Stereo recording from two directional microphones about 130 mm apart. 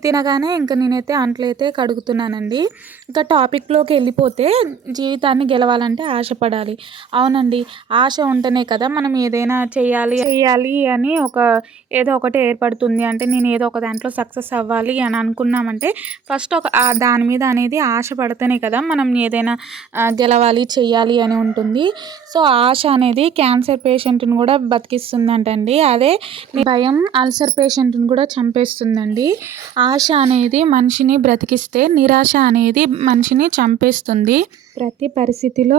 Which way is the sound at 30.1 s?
55° right (ahead or behind).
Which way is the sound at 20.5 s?
35° right (ahead or behind).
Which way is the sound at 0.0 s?
30° right (ahead or behind).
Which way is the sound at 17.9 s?
20° right (ahead or behind).